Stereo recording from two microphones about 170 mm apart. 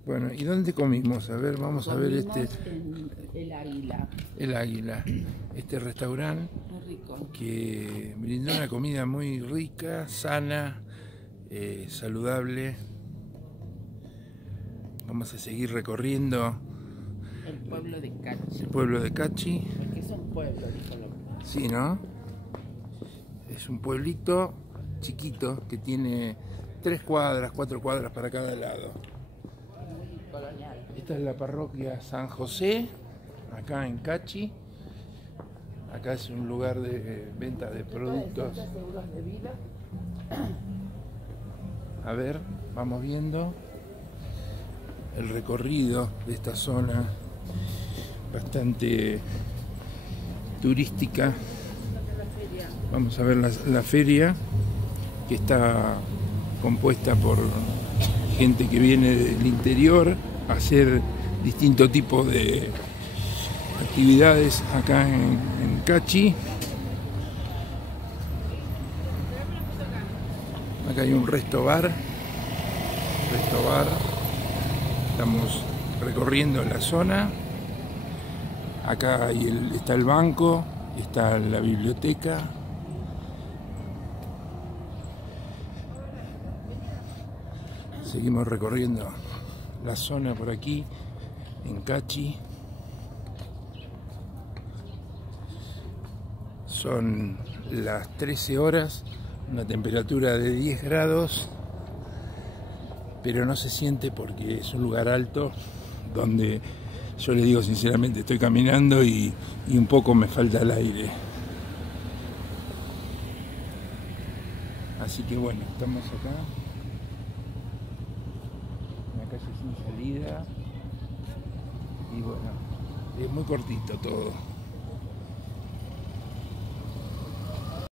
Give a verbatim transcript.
Bueno, ¿y dónde comimos? A ver, vamos comimos a ver este... El Águila. El Águila. Este restaurante que brindó una comida muy rica, sana, eh, saludable. Vamos a seguir recorriendo el pueblo de Cachi. El pueblo de Cachi. Porque es un pueblo, dijo López. Sí, ¿no? Es un pueblito chiquito que tiene tres cuadras, cuatro cuadras para cada lado. Colonial. Esta es la parroquia San José, acá en Cachi. Acá es un lugar de venta de productos. Seguros de vida. A ver, vamos viendo el recorrido de esta zona bastante turística. Vamos a ver la, la feria, que está compuesta por gente que viene del interior a hacer distintos tipos de actividades acá en, en Cachi. Acá hay un resto bar, resto bar. Estamos recorriendo la zona. Acá hay el, está el banco, está la biblioteca. Seguimos recorriendo la zona por aquí, en Cachi. Son las trece horas, una temperatura de diez grados, pero no se siente porque es un lugar alto donde yo les digo sinceramente, estoy caminando y, y un poco me falta el aire. Así que bueno, estamos acá. Calle sin salida y bueno, es muy cortito todo.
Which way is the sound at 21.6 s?
20° left (ahead or behind).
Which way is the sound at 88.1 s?
20° left (ahead or behind).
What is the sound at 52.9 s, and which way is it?
Speech, 65° left (ahead or behind).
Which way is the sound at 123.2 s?
45° left (ahead or behind).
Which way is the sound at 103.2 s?
25° left (ahead or behind).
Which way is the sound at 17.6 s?
55° left (ahead or behind).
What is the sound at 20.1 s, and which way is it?
Speech, 55° left (ahead or behind).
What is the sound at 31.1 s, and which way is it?
Speech, 10° left (ahead or behind).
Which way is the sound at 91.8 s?
35° left (ahead or behind).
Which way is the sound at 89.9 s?
40° left (ahead or behind).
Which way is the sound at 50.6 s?
55° left (ahead or behind).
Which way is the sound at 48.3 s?
40° left (ahead or behind).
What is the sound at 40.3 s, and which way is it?
Speech, 10° right (ahead or behind).